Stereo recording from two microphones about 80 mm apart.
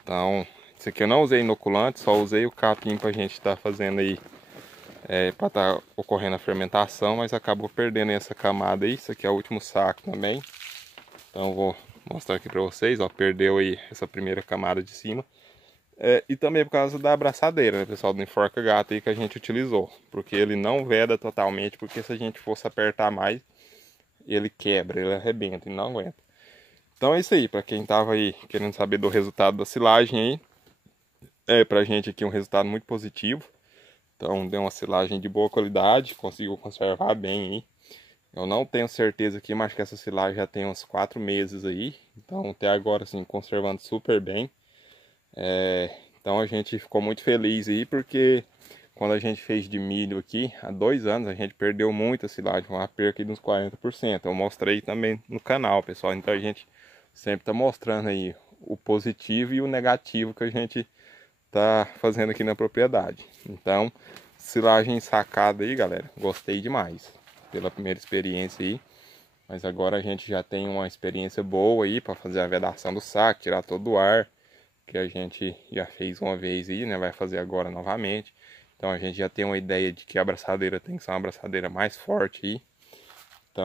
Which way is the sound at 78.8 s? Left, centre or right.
Left.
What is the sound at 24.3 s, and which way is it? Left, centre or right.
Speech, left.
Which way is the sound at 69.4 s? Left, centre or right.
Left.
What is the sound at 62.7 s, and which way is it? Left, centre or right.
Speech, left.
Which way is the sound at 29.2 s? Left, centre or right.
Centre.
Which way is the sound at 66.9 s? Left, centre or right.
Left.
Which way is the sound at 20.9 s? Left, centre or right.
Centre.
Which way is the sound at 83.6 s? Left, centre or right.
Left.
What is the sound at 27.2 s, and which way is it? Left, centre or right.
Speech, left.